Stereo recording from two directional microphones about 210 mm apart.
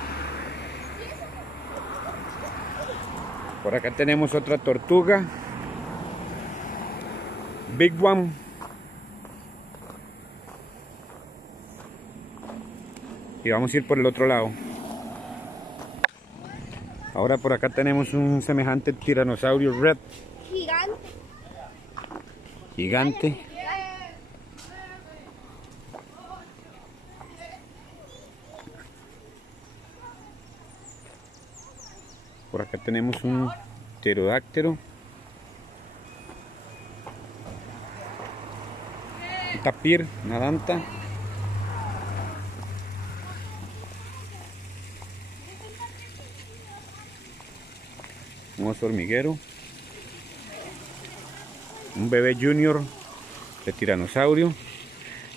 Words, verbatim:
Por acá tenemos otra tortuga. Big one. Y vamos a ir por el otro lado. Ahora por acá tenemos un semejante tiranosaurio red. Gigante. Gigante. Por acá tenemos un pterodáctilo. Un tapir, una danta. Un oso hormiguero. Un bebé junior de tiranosaurio.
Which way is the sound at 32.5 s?
20° left (ahead or behind).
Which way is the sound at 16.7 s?
20° left (ahead or behind).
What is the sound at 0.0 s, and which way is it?
Vehicle, 50° left (ahead or behind).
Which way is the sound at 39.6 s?
10° left (ahead or behind).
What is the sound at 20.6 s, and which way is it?
A child's voice, 30° left (ahead or behind).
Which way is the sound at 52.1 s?
10° left (ahead or behind).